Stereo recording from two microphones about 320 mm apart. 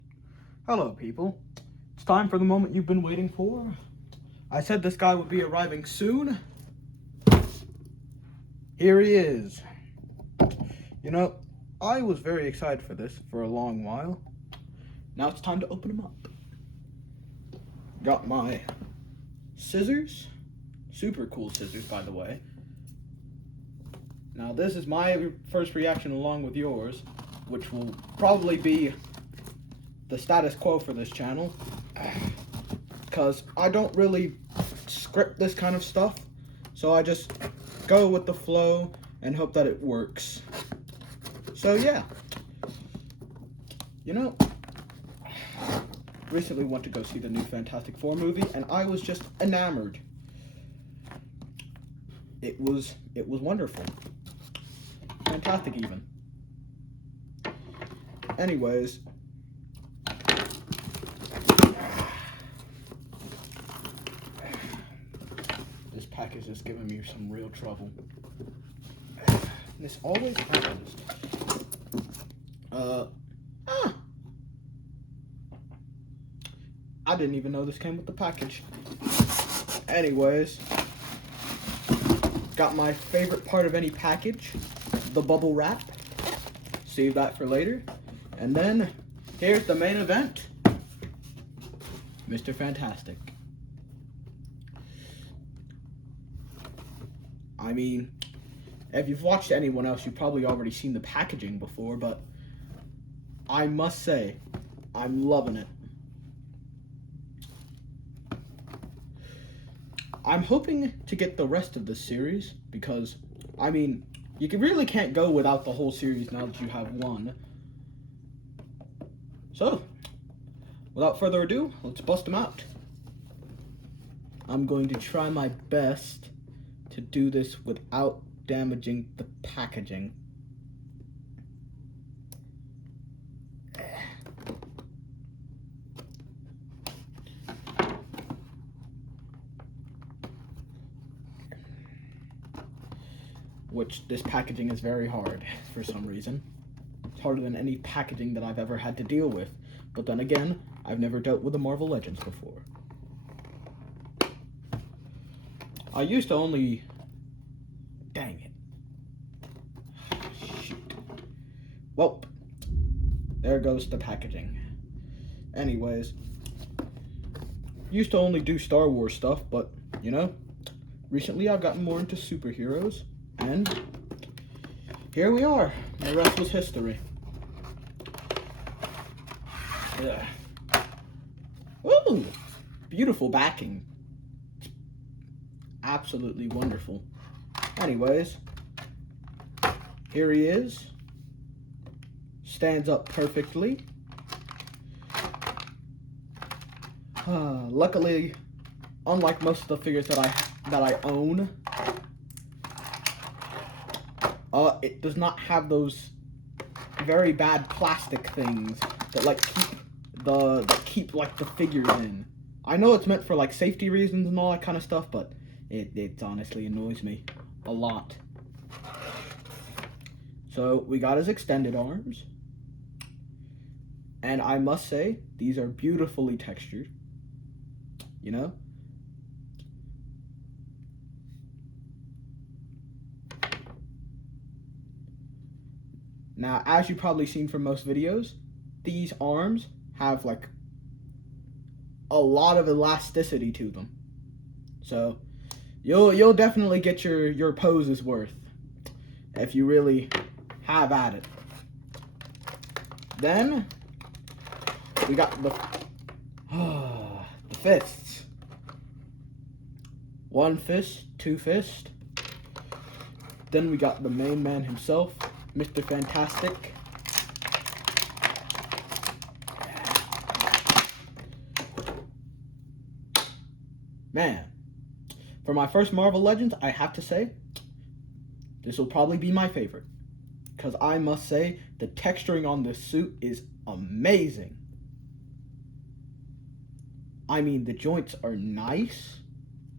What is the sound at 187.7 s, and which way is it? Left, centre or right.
Speech, right.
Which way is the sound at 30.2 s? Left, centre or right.
Right.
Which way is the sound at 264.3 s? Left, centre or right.
Right.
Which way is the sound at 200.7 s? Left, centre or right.
Right.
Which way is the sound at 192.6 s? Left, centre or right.
Right.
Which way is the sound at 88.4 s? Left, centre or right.
Right.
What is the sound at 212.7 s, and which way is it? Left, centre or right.
Speech, right.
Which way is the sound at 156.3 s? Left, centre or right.
Centre.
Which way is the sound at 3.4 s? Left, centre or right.
Left.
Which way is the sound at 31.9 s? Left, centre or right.
Right.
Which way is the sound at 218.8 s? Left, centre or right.
Centre.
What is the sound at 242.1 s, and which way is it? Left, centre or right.
Speech, right.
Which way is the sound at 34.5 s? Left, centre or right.
Right.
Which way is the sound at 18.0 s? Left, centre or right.
Right.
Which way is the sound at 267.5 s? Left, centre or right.
Centre.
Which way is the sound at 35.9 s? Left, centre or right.
Right.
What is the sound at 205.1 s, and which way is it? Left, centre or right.
Speech, right.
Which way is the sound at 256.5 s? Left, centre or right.
Right.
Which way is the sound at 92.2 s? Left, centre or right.
Right.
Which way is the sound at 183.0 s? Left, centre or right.
Right.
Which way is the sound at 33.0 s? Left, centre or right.
Right.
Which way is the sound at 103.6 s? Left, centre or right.
Right.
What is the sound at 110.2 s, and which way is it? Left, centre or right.
Speech, right.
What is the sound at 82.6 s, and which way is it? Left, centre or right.
Speech, right.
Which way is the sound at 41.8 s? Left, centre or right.
Right.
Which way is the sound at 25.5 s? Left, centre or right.
Right.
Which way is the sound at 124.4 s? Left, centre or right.
Centre.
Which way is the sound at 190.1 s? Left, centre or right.
Right.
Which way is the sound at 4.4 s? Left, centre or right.
Centre.